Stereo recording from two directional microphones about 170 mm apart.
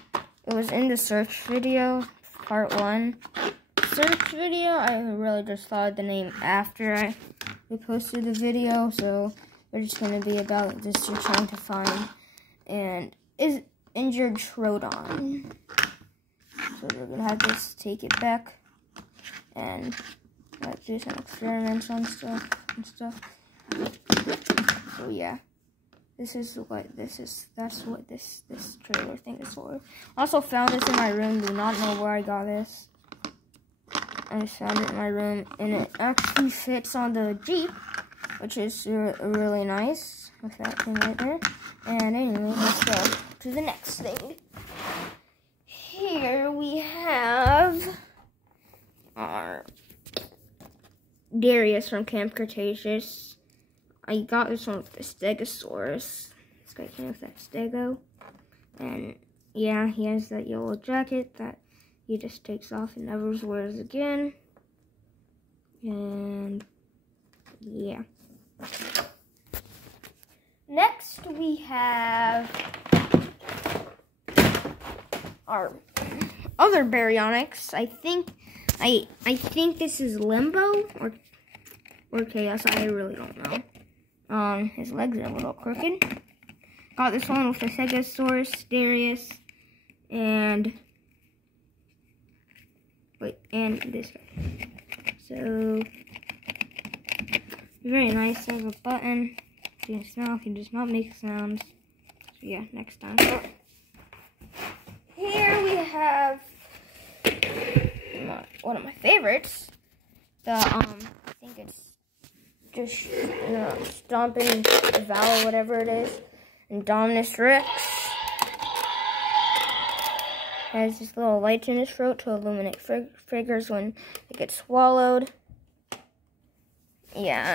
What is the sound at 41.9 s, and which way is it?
Speech, 15° left (ahead or behind).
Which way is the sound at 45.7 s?
10° left (ahead or behind).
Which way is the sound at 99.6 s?
35° right (ahead or behind).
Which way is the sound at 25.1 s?
20° left (ahead or behind).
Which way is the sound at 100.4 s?
30° right (ahead or behind).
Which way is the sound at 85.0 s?
25° right (ahead or behind).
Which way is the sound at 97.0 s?
50° right (ahead or behind).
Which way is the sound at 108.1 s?
30° right (ahead or behind).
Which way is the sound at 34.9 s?
10° left (ahead or behind).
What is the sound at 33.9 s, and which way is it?
Crushing, 30° right (ahead or behind).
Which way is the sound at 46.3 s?
15° left (ahead or behind).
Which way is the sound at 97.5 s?
30° right (ahead or behind).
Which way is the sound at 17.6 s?
15° left (ahead or behind).